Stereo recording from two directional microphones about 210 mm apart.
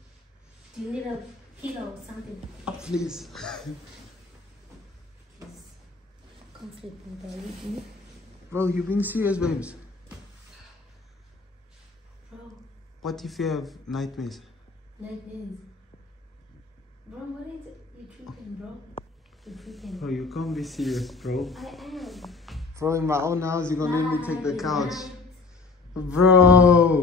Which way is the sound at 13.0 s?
Centre (ahead or behind).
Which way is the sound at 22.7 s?
15° right (ahead or behind).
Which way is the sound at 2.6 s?
5° right (ahead or behind).